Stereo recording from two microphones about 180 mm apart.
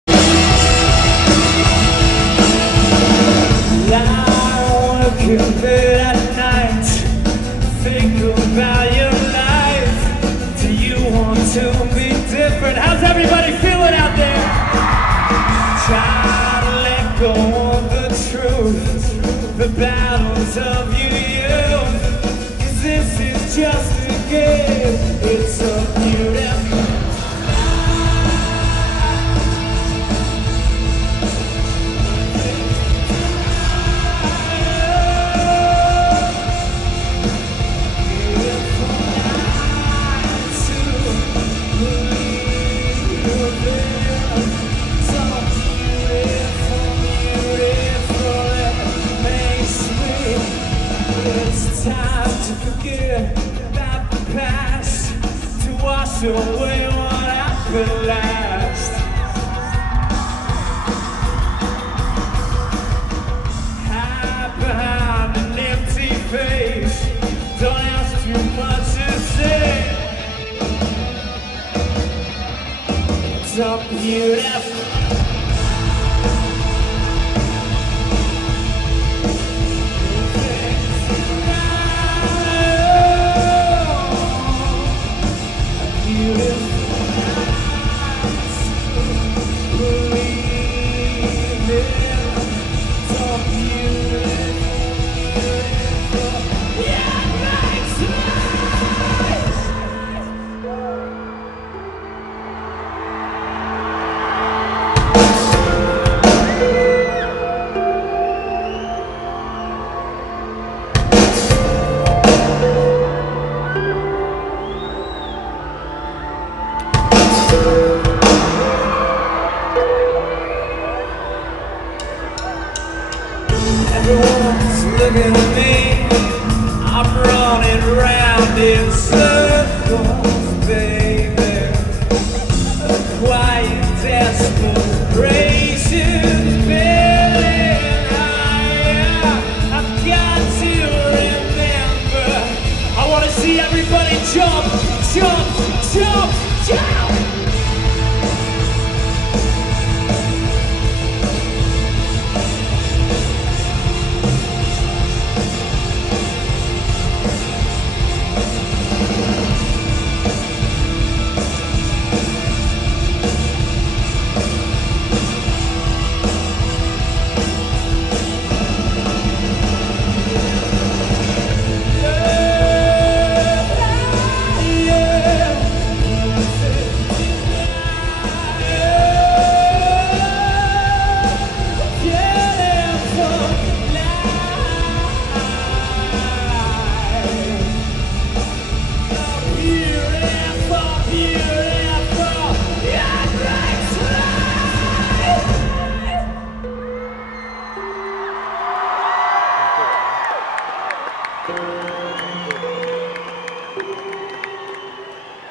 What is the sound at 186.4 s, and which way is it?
Music, 5° left (ahead or behind).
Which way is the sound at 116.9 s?
10° left (ahead or behind).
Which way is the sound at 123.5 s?
5° left (ahead or behind).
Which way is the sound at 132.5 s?
10° left (ahead or behind).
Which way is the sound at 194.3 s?
65° left (ahead or behind).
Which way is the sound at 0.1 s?
5° left (ahead or behind).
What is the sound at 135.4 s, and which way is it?
Music, 60° left (ahead or behind).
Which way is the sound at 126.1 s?
10° left (ahead or behind).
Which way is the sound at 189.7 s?
60° left (ahead or behind).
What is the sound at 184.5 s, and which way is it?
Music, 5° left (ahead or behind).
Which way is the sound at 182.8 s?
5° left (ahead or behind).